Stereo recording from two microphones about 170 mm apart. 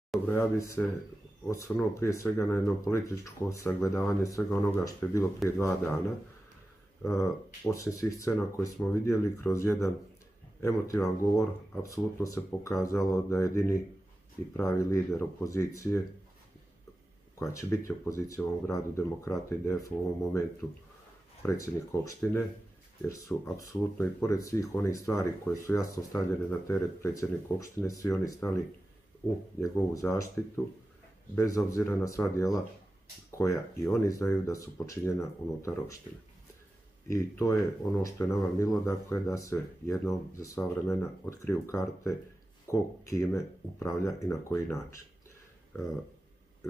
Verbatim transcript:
Dobro, ja bih se osvrnuo prije svega na jedno političko sagledavanje svega onoga što je bilo prije dva dana. Osim svih scena koje smo vidjeli kroz jedan emotivan govor, apsolutno se pokazalo da jedini i pravi lider opozicije, koja će biti opozicija u ovom gradu, Demokrata i D F u ovom momentu predsjednik opštine, jer su apsolutno i pored svih onih stvari koje su jasno stavljene na teret predsjednika opštine, svi oni stali u njegovu zaštitu, bez obzira na sva djela koja i oni znaju da su počinjena unutar opštine. I to je ono što je nama milo, dakle, da se jednom za sva vremena otkriju karte ko kime upravlja i na koji način.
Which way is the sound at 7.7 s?
20° left (ahead or behind).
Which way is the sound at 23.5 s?
20° left (ahead or behind).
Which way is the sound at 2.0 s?
15° left (ahead or behind).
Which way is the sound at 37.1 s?
15° left (ahead or behind).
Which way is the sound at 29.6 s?
15° left (ahead or behind).